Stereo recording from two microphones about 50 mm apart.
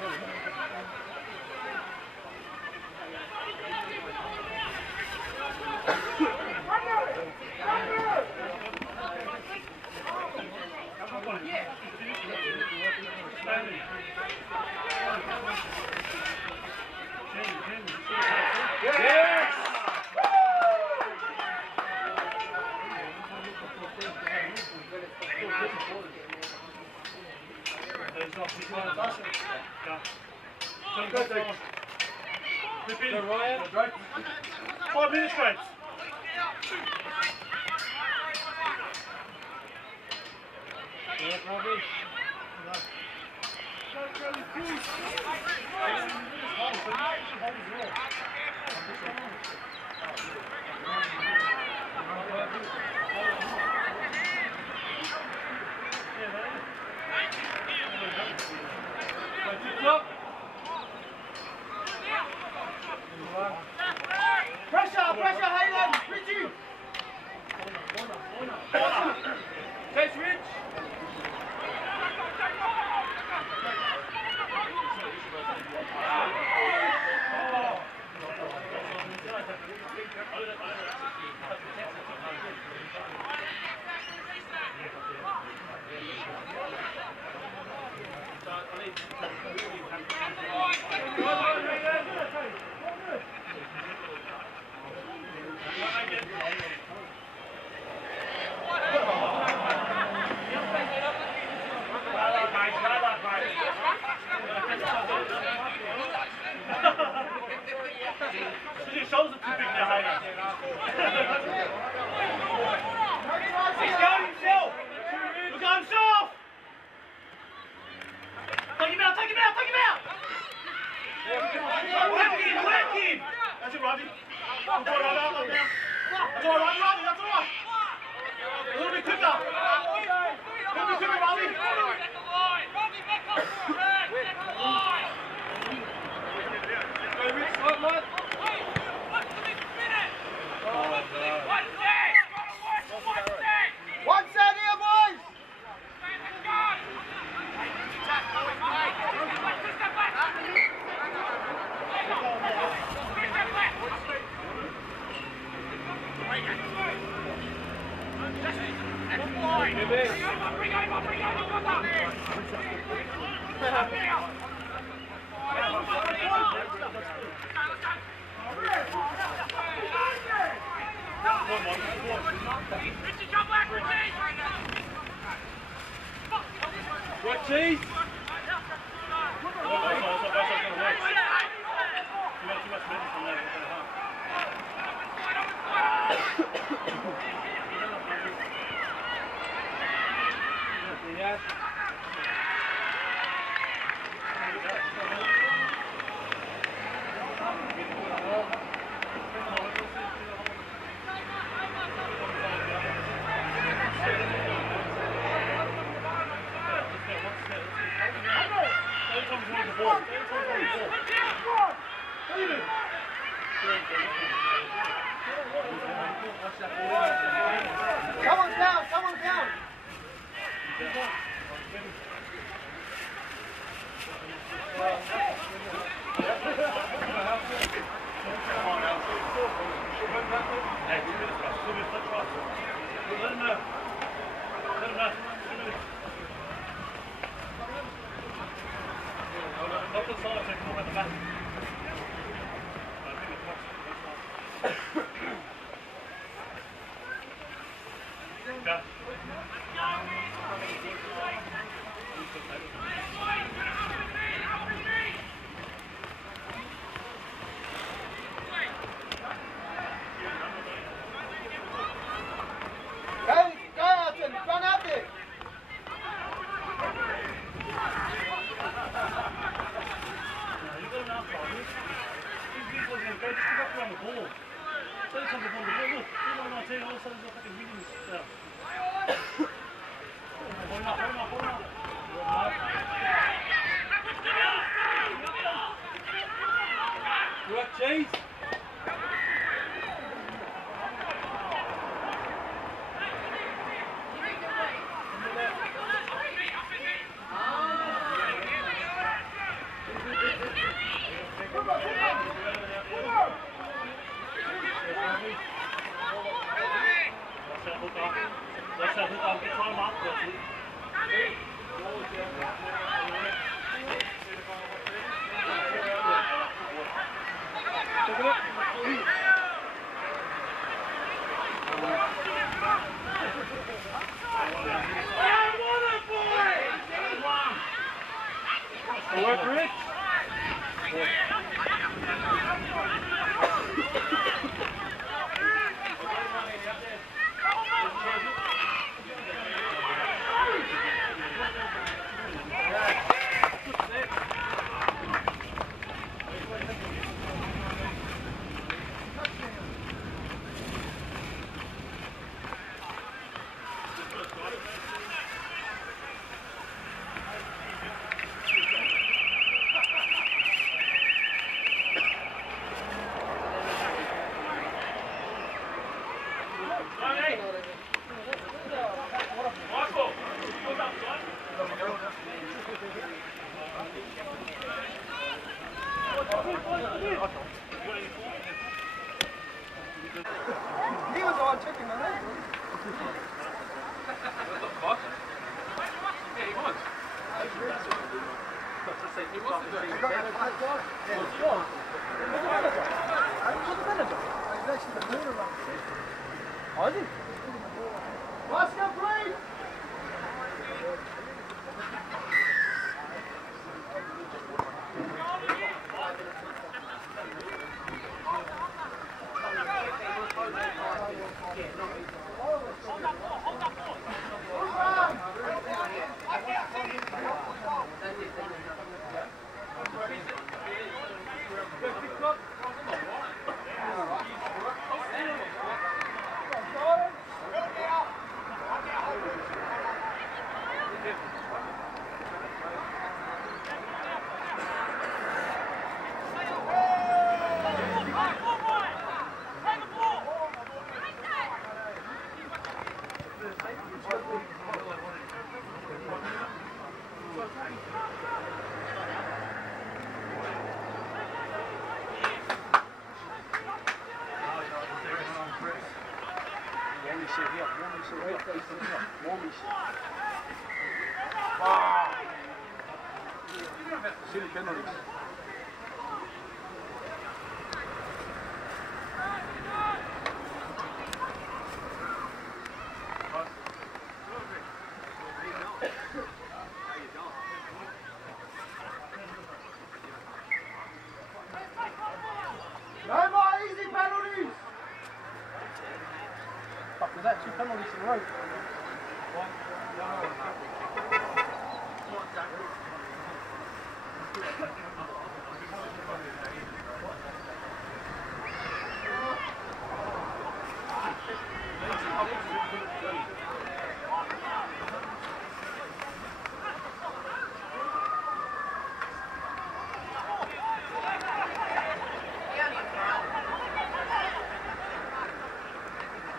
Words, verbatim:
Five minutes, Reds. Yeah, probably. Pressure, pressure, Highland, Richie! Chase Rich! Your shoulders are too big now, Hayden. He's going himself! Look at himself! Take him out, take him out, take him out! Work him, work him! That's it, Rodney. That's all right, that's all right, that's all right. A little bit quicker. A little bit quicker, Rodney. Back the line, Rodney, back up, back the line! Go, Rich, right, lad. One set here, boys! Bring over, bring Richie, come back, Richie! Richie! Someone's down, someone's down. Let him know. Let him know. Not the side, so come at the back. Go. Jade. Work, Rich. He was the one checking my name. What the fuck? Yeah, he was. He was the I got that five dollars. Yeah. What? I was the manager. I was next to the moon around. Was he? Oscar, please! Silly penalties. No more easy penalties! Fuck, was that two penalties in a row? One,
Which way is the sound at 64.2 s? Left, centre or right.
Centre.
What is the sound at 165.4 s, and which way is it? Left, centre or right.
Boat, centre.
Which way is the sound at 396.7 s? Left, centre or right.
Centre.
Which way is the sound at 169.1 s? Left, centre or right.
Centre.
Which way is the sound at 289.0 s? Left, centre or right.
Centre.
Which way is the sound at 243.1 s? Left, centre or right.
Centre.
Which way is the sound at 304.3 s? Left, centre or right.
Centre.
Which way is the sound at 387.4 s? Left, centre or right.
Centre.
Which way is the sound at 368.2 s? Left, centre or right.
Centre.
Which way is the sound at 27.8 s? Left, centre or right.
Centre.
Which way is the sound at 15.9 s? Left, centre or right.
Centre.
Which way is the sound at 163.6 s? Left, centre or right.
Centre.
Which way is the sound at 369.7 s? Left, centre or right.
Centre.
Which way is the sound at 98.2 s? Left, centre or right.
Centre.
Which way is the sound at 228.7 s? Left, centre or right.
Centre.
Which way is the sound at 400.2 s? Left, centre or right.
Centre.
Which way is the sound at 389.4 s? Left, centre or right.
Centre.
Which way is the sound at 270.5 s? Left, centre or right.
Centre.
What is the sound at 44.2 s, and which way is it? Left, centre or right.
Speech, centre.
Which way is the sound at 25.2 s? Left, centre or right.
Centre.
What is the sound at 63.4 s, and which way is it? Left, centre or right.
Vehicle, centre.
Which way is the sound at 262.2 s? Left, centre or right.
Centre.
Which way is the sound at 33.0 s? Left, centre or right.
Centre.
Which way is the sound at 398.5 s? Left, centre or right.
Centre.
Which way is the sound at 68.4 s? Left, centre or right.
Centre.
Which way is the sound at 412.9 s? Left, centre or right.
Centre.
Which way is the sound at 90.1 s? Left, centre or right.
Centre.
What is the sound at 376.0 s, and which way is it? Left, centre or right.
Run, centre.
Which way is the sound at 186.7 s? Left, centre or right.
Left.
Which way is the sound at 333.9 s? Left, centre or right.
Centre.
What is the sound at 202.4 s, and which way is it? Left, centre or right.
Vehicle, centre.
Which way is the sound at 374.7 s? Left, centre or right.
Centre.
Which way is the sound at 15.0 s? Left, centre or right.
Centre.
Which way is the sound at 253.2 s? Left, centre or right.
Centre.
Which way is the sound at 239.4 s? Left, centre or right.
Centre.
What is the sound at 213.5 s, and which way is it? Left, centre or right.
Honk, centre.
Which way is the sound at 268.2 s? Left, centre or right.
Centre.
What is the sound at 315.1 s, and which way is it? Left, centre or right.
Run, centre.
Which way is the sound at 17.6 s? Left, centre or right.
Centre.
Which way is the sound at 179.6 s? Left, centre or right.
Centre.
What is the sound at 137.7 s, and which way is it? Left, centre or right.
Speech, centre.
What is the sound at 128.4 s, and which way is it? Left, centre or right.
Chatter, centre.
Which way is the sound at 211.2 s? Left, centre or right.
Centre.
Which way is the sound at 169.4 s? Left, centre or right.
Centre.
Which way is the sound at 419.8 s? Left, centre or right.
Centre.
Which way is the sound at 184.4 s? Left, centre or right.
Centre.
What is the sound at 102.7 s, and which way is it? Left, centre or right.
Chatter, centre.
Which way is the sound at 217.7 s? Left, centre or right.
Centre.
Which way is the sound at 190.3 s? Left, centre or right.
Centre.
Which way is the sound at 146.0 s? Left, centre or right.
Centre.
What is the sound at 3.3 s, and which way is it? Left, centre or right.
Chatter, centre.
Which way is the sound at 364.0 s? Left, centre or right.
Centre.